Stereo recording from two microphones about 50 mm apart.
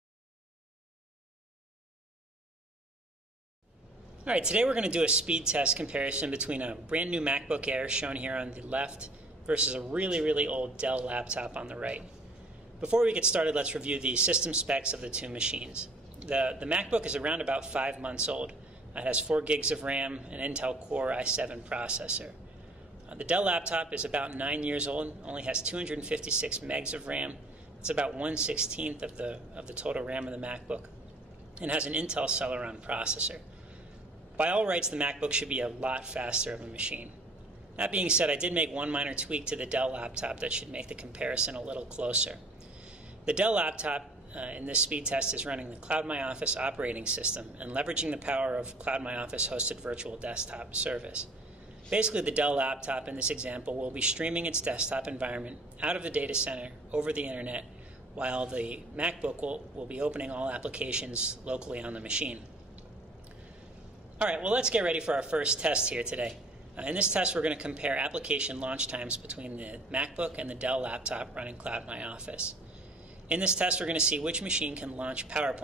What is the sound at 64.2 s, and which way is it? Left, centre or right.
Speech, right.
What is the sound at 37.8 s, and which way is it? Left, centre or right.
Speech, right.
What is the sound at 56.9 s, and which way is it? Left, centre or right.
Speech, right.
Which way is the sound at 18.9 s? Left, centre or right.
Right.